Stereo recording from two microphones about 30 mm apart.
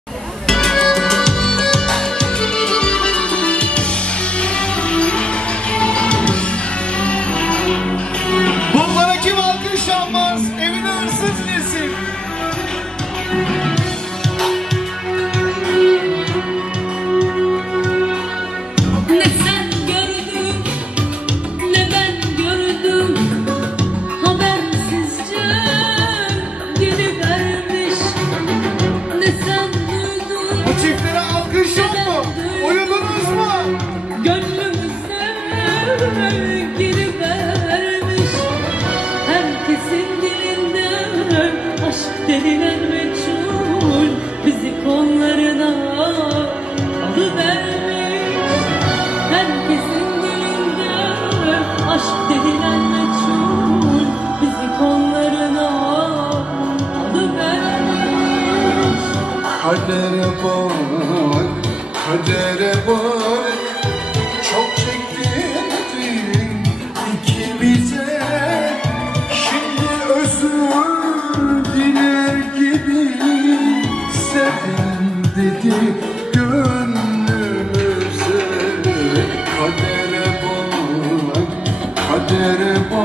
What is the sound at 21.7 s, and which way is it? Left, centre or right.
Music, right.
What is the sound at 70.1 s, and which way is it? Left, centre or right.
Music, left.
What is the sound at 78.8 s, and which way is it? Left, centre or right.
Music, right.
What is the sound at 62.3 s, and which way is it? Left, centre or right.
Music, right.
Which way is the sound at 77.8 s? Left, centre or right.
Right.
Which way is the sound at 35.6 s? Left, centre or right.
Right.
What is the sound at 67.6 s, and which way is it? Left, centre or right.
Music, centre.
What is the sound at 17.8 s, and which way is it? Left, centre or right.
Music, right.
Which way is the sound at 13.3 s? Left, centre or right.
Centre.